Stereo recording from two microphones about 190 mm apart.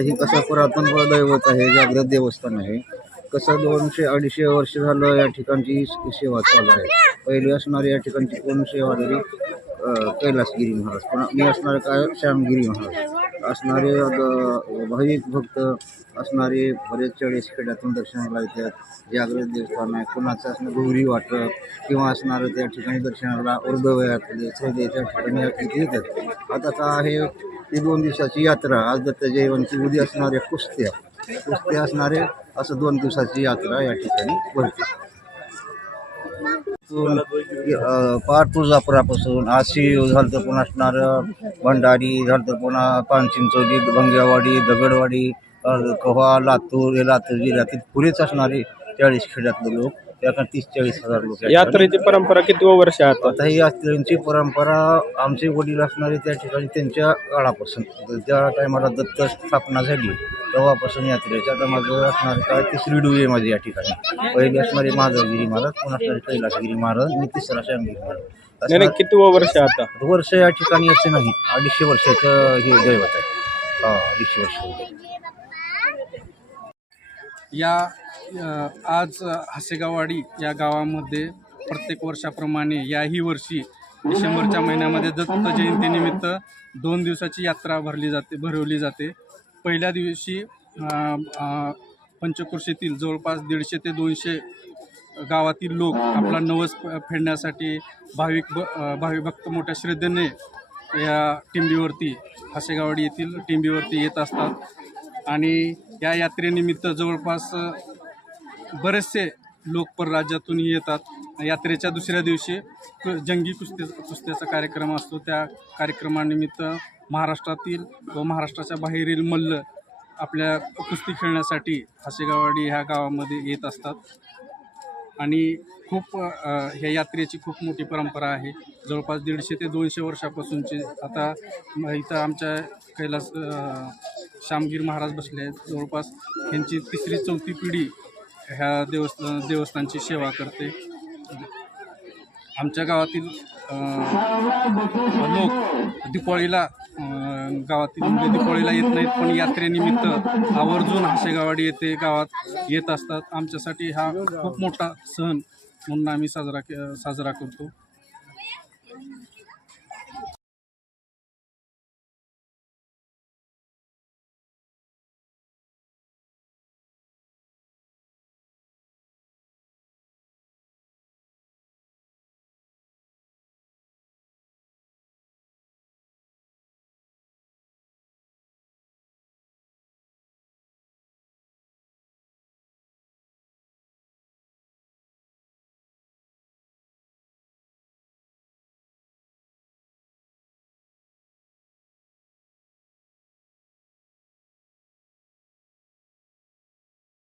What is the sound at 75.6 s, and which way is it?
Children playing, 50° left (ahead or behind).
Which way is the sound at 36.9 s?
5° left (ahead or behind).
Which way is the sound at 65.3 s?
Centre (ahead or behind).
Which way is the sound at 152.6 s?
10° left (ahead or behind).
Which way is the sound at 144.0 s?
30° left (ahead or behind).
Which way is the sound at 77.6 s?
5° left (ahead or behind).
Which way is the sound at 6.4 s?
65° right (ahead or behind).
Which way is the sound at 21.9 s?
5° left (ahead or behind).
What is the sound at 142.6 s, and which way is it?
A man's voice, 5° left (ahead or behind).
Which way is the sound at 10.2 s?
Centre (ahead or behind).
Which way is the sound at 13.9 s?
Centre (ahead or behind).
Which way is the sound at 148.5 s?
5° left (ahead or behind).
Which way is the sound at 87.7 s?
10° left (ahead or behind).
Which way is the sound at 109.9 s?
5° left (ahead or behind).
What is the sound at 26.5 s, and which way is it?
A man's voice, 5° left (ahead or behind).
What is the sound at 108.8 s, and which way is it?
Speech, 5° left (ahead or behind).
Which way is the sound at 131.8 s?
5° left (ahead or behind).